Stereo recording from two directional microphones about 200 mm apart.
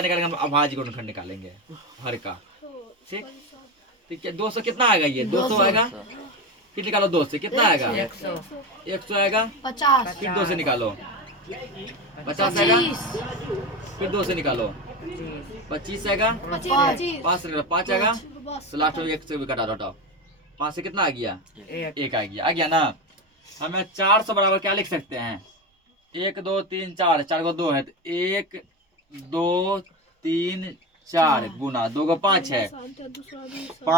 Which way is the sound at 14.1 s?
25° right (ahead or behind).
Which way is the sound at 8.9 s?
25° right (ahead or behind).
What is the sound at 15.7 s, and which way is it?
Speech, 25° right (ahead or behind).